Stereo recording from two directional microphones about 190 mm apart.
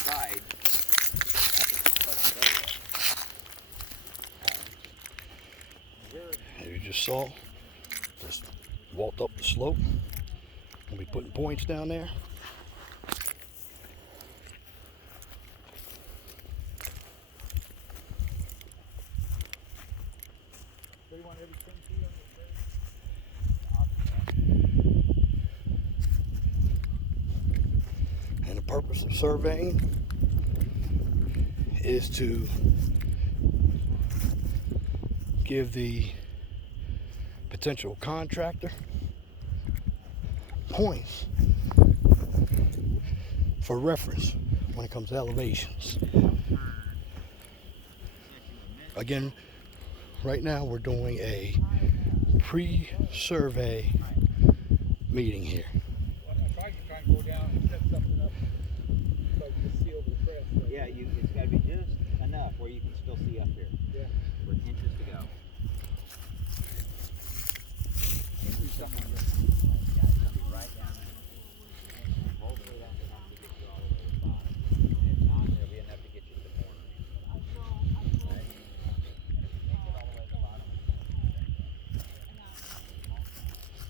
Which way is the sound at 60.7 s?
40° right (ahead or behind).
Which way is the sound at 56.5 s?
50° left (ahead or behind).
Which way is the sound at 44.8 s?
20° left (ahead or behind).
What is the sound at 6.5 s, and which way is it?
Keys jangling, 5° left (ahead or behind).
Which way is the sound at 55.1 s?
5° left (ahead or behind).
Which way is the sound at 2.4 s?
5° left (ahead or behind).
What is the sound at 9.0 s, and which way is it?
Speech, 10° left (ahead or behind).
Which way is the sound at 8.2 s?
15° left (ahead or behind).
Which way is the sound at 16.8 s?
50° right (ahead or behind).